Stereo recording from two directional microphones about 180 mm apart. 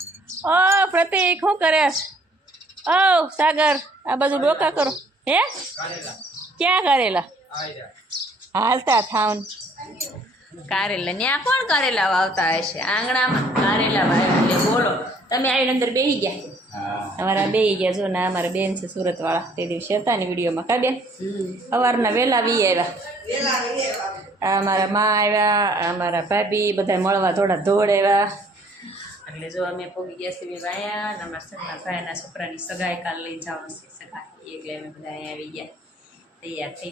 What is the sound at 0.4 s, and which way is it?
A woman's voice, 10° right (ahead or behind).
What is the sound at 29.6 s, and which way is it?
A man's voice, centre (ahead or behind).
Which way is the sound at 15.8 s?
15° right (ahead or behind).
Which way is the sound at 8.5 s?
15° right (ahead or behind).